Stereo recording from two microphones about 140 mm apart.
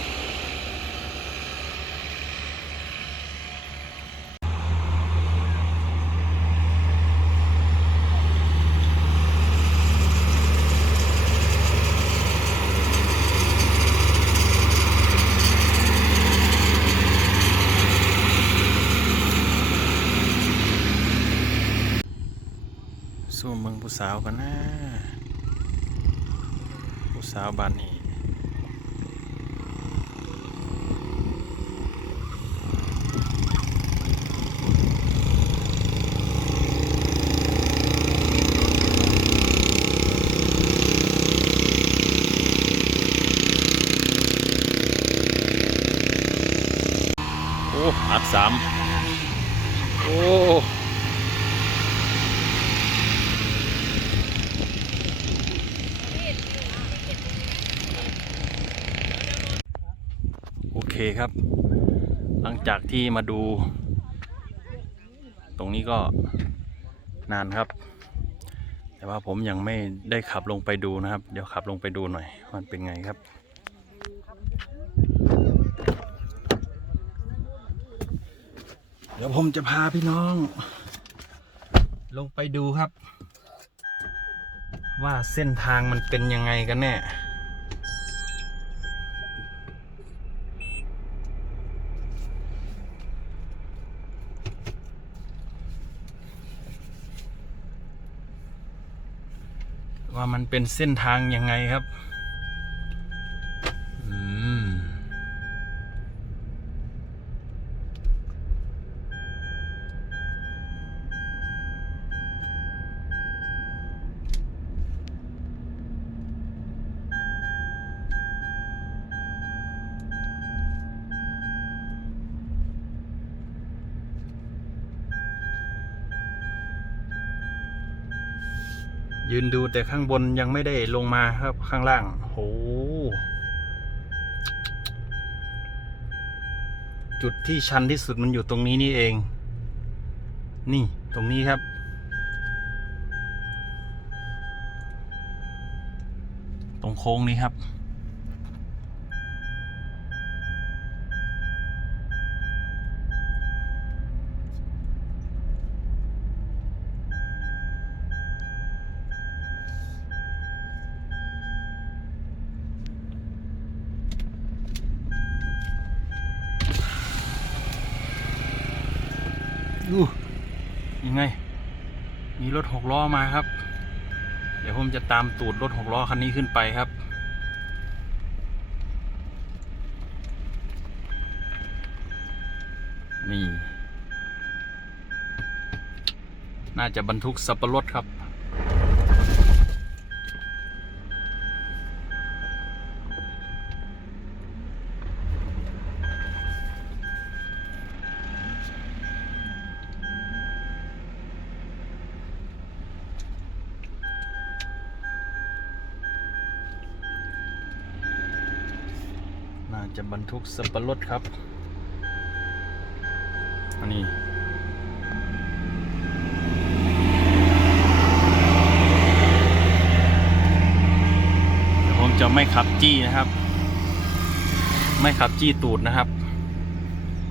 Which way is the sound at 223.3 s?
25° right (ahead or behind).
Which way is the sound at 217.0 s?
45° right (ahead or behind).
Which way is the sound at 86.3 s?
Centre (ahead or behind).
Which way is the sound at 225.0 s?
10° left (ahead or behind).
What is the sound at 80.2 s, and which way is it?
Speech, 50° right (ahead or behind).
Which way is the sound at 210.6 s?
30° left (ahead or behind).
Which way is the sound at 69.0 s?
10° right (ahead or behind).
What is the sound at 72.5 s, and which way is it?
Speech, 15° right (ahead or behind).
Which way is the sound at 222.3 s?
Centre (ahead or behind).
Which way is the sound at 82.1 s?
40° right (ahead or behind).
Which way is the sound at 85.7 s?
20° right (ahead or behind).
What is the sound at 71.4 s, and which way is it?
Speech, 10° left (ahead or behind).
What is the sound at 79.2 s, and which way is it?
Speech, 50° right (ahead or behind).